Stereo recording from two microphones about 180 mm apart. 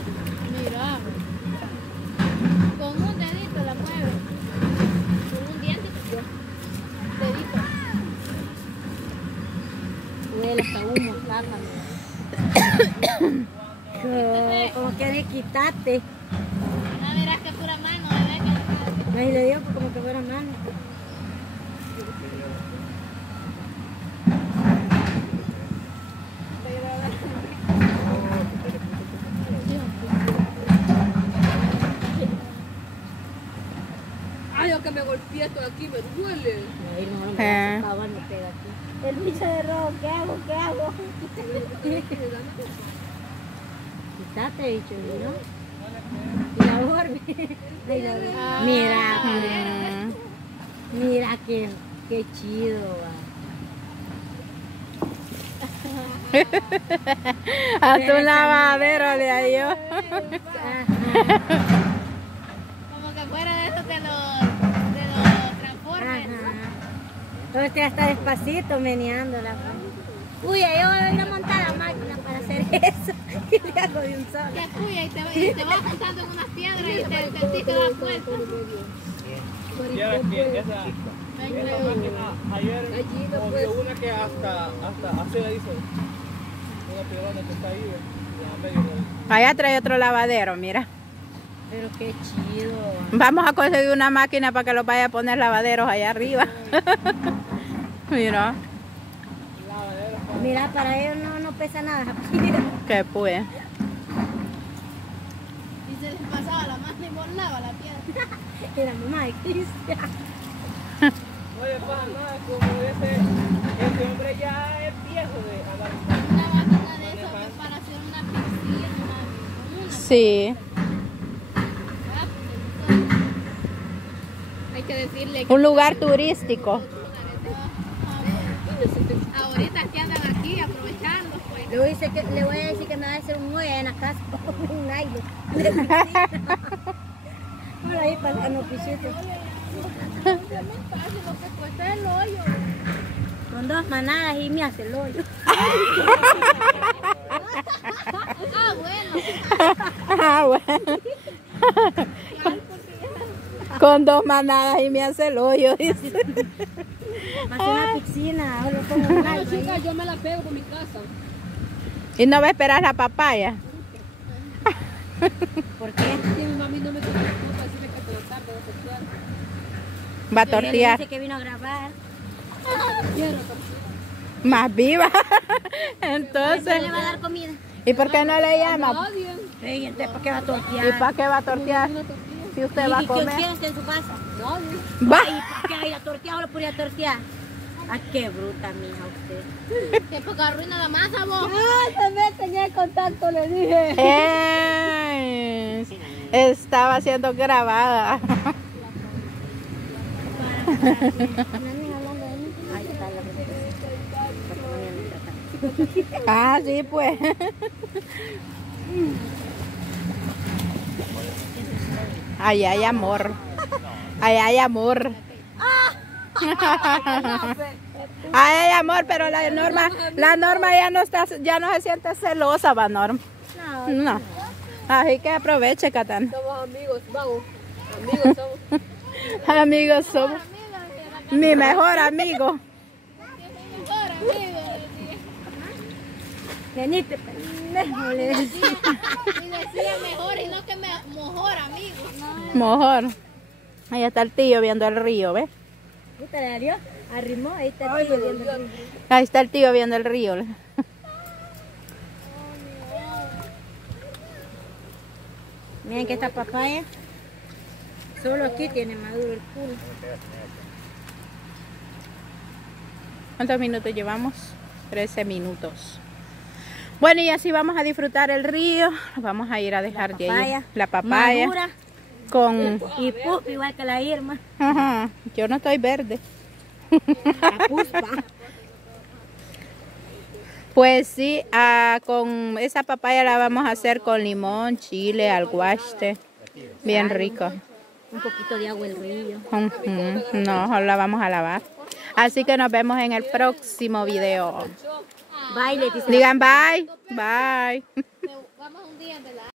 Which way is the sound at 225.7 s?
10° right (ahead or behind).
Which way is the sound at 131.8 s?
50° right (ahead or behind).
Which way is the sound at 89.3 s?
5° left (ahead or behind).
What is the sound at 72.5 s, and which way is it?
Vehicle, 60° right (ahead or behind).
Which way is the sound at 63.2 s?
40° left (ahead or behind).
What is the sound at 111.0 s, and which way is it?
Speech, centre (ahead or behind).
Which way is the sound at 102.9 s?
Centre (ahead or behind).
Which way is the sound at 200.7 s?
20° right (ahead or behind).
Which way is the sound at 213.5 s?
20° right (ahead or behind).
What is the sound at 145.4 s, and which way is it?
Vehicle, 5° right (ahead or behind).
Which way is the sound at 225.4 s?
35° right (ahead or behind).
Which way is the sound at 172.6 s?
25° left (ahead or behind).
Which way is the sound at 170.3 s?
5° right (ahead or behind).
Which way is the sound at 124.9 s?
50° left (ahead or behind).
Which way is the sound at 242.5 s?
10° right (ahead or behind).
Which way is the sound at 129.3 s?
55° left (ahead or behind).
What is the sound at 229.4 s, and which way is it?
A woman's voice, 5° right (ahead or behind).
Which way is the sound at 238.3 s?
35° right (ahead or behind).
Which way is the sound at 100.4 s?
50° right (ahead or behind).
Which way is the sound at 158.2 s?
15° right (ahead or behind).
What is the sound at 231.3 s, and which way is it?
Speech, 15° right (ahead or behind).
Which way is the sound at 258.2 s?
65° right (ahead or behind).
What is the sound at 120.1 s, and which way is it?
A woman's voice, centre (ahead or behind).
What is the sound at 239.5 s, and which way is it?
Speech, 30° right (ahead or behind).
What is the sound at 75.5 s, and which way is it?
Speech, 45° left (ahead or behind).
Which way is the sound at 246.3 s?
45° left (ahead or behind).